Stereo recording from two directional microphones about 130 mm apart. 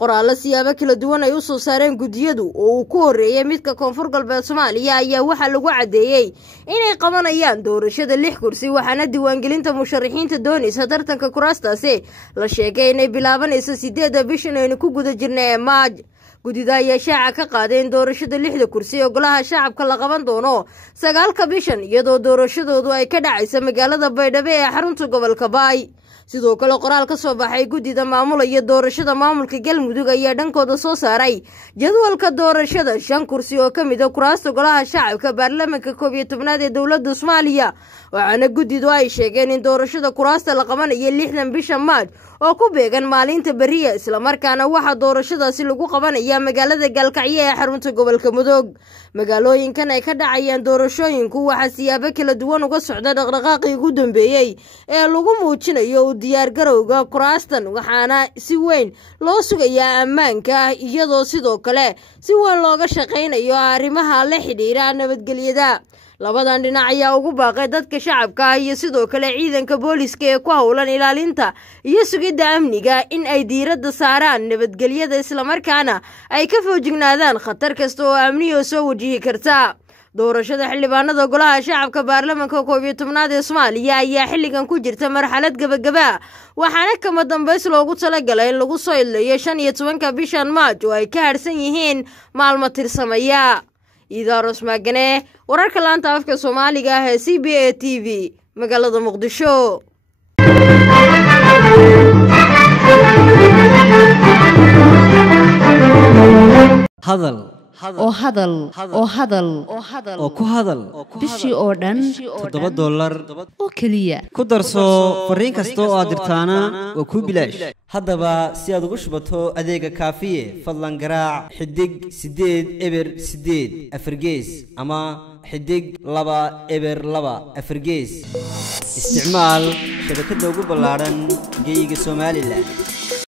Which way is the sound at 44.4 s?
25° left (ahead or behind).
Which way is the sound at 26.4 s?
40° left (ahead or behind).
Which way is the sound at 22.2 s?
15° left (ahead or behind).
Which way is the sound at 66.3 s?
50° left (ahead or behind).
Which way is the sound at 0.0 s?
35° left (ahead or behind).